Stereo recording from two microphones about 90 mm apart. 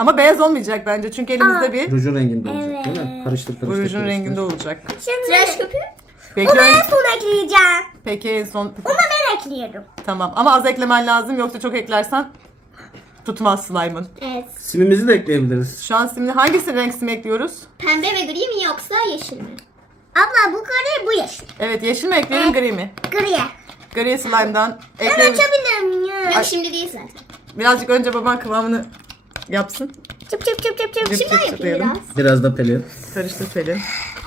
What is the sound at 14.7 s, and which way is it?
Speech, 20° left (ahead or behind).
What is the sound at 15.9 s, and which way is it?
Speech, 25° right (ahead or behind).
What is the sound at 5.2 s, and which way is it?
Speech, 60° right (ahead or behind).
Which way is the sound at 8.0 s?
20° right (ahead or behind).